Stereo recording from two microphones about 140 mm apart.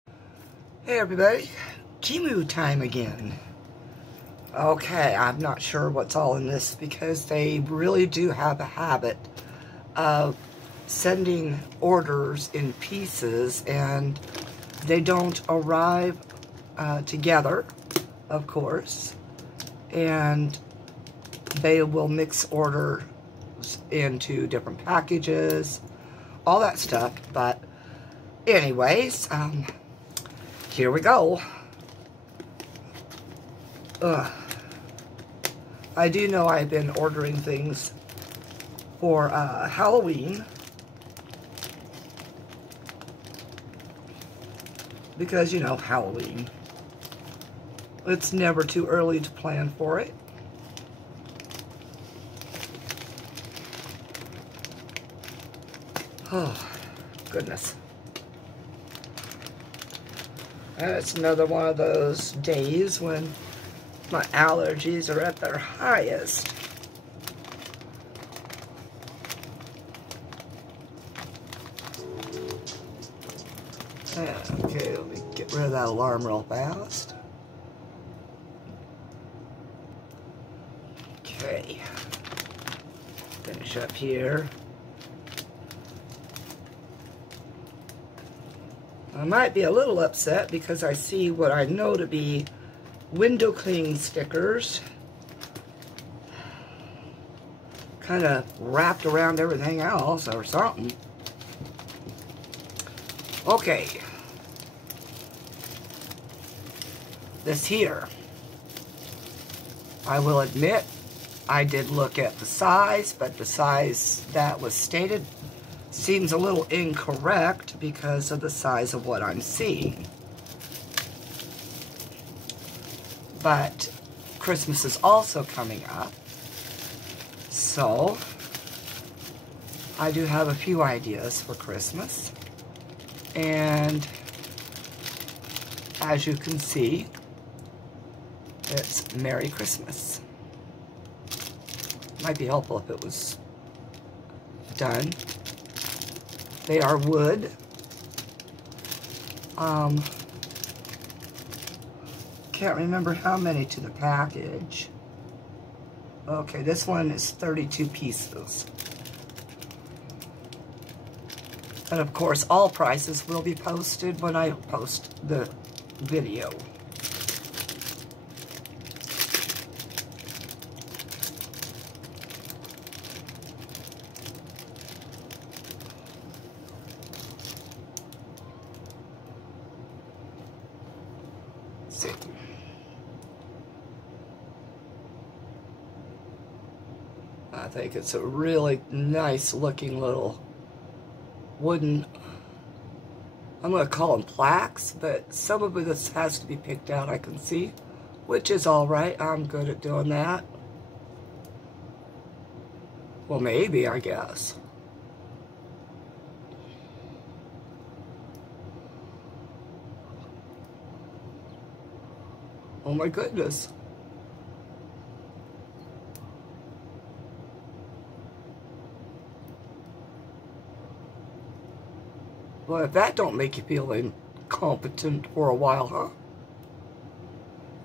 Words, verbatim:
Hey everybody, Temu time again. Okay, I'm not sure what's all in this because they really do have a habit of sending orders in pieces and they don't arrive uh, together, of course, and they will mix orders into different packages, all that stuff. But anyways, um, here we go. Ugh. I do know I've been ordering things for uh, Halloween because, you know, Halloween. It's never too early to plan for it. Oh, goodness. And it's another one of those days when my allergies are at their highest. Okay, let me get rid of that alarm real fast. Okay. Finish up here. I might be a little upset because I see what I know to be window cleaning stickers kind of wrapped around everything else or something. Okay. This here, I will admit, I did look at the size, but the size that was stated seems a little incorrect because of the size of what I'm seeing. But Christmas is also coming up, so I do have a few ideas for Christmas. And as you can see, it's Merry Christmas. Might be helpful if it was done. They are wood. Um, can't remember how many to the package. Okay, this one is thirty-two pieces. And of course, all prices will be posted when I post the video. See. I think it's a really nice looking little wooden, I'm going to call them plaques, but some of this has to be picked out, I can see, which is alright. I'm good at doing that. Well, maybe, I guess. Oh my goodness. Well, if that don't make you feel incompetent for a while, huh?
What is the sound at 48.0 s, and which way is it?
Speech, 15° right (ahead or behind).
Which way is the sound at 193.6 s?
10° right (ahead or behind).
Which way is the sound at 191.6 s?
10° right (ahead or behind).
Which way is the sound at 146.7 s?
5° right (ahead or behind).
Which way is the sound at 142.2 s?
5° right (ahead or behind).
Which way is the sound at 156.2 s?
15° right (ahead or behind).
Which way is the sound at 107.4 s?
5° right (ahead or behind).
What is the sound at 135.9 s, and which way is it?
Speech, 5° right (ahead or behind).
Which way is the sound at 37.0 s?
10° right (ahead or behind).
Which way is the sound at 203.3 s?
10° right (ahead or behind).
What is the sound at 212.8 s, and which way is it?
Speech, 10° right (ahead or behind).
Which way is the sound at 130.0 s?
5° right (ahead or behind).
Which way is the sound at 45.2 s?
15° right (ahead or behind).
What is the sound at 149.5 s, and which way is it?
Speech, 15° right (ahead or behind).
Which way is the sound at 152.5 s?
15° right (ahead or behind).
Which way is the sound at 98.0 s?
15° right (ahead or behind).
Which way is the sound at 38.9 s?
15° right (ahead or behind).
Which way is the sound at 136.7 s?
5° right (ahead or behind).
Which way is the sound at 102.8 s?
5° right (ahead or behind).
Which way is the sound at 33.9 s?
10° right (ahead or behind).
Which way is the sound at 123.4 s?
5° right (ahead or behind).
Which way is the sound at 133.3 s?
Centre (ahead or behind).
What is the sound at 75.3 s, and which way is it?
Speech, 25° right (ahead or behind).